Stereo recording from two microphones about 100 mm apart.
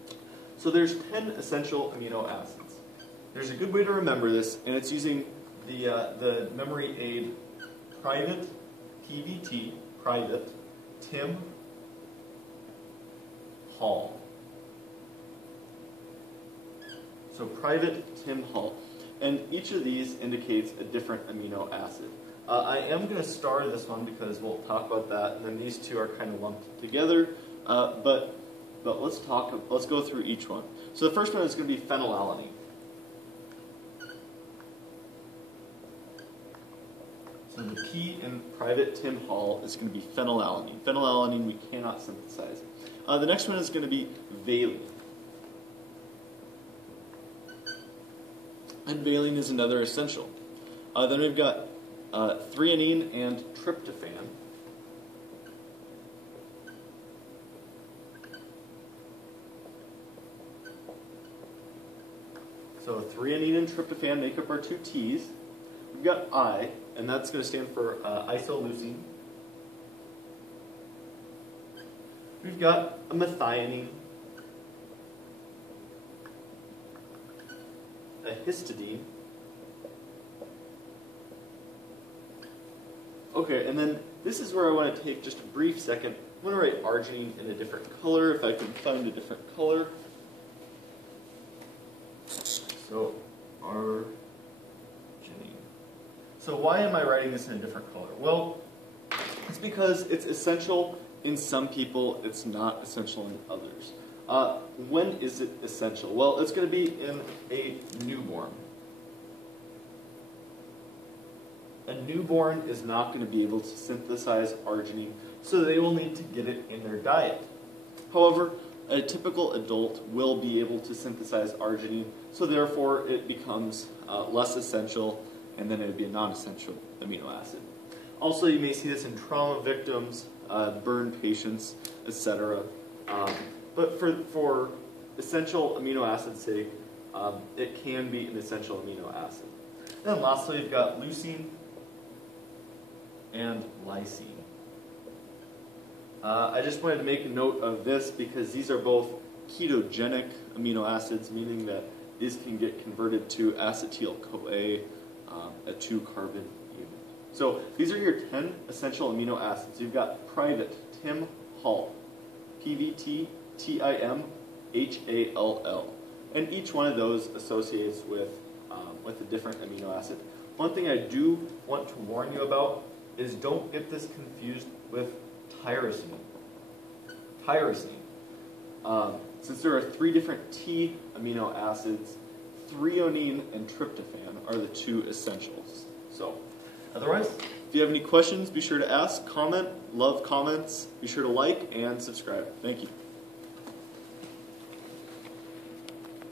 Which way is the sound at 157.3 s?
40° right (ahead or behind).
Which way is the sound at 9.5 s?
30° right (ahead or behind).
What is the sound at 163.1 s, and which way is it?
Speech, 40° right (ahead or behind).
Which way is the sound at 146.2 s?
30° right (ahead or behind).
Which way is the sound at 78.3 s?
30° right (ahead or behind).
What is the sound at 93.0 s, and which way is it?
Speech, 30° right (ahead or behind).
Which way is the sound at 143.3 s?
25° right (ahead or behind).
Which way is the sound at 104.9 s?
35° right (ahead or behind).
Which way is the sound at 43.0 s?
45° right (ahead or behind).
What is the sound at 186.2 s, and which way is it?
Speech, 35° right (ahead or behind).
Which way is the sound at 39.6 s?
50° right (ahead or behind).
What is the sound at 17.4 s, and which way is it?
Speech, 30° right (ahead or behind).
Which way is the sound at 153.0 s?
40° right (ahead or behind).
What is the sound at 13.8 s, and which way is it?
A man's voice, 25° right (ahead or behind).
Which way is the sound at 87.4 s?
35° right (ahead or behind).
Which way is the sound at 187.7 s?
40° right (ahead or behind).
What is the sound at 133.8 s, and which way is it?
A man's voice, 30° right (ahead or behind).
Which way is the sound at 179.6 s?
40° right (ahead or behind).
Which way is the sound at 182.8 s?
40° right (ahead or behind).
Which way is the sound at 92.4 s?
45° right (ahead or behind).